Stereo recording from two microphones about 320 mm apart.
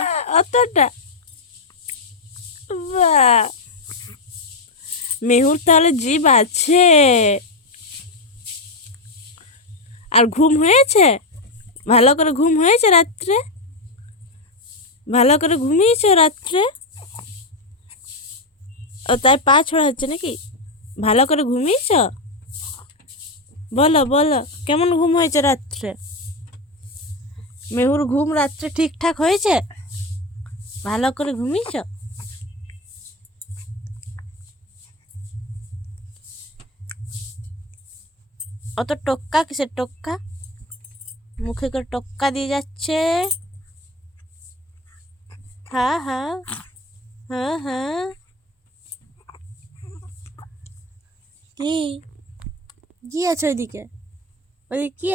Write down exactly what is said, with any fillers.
অতটা বাহ, মেহুর তাহলে জিভ আছে। আর ঘুম হয়েছে? ভালো করে ঘুম হয়েছে রাত্রে? ভালো করে ঘুমিয়েছ রাত্রে? ও তাই পা ছড়া হচ্ছে নাকি? ভালো করে ঘুমিয়েছ? বলো বলো কেমন ঘুম হয়েছে রাত্রে? মেহুর ঘুম রাত্রে ঠিকঠাক হয়েছে? ভালো করে ঘুমিয়েছ? অত টক্কা কিসের টক্কা? মুখে করে টক্কা দিয়ে যাচ্ছে। হ্যাঁ হ্যাঁ হ্যাঁ হ্যাঁ কি কি আছে ওইদিকে? ওইদিকে কি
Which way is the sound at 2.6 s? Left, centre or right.
Left.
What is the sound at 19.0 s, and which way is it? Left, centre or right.
A woman's voice, centre.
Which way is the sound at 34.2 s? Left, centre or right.
Centre.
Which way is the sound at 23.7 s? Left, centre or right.
Centre.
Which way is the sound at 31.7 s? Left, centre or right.
Centre.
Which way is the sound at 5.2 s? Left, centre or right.
Left.